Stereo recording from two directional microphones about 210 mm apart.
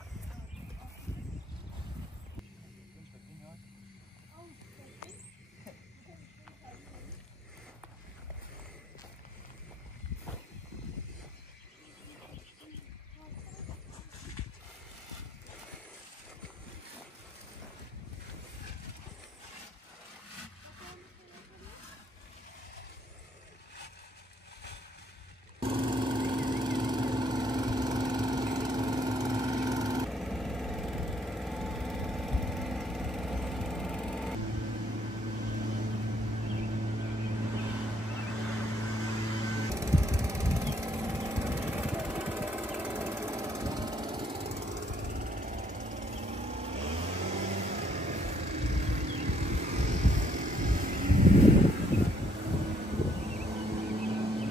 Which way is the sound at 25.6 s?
25° right (ahead or behind).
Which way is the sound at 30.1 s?
Centre (ahead or behind).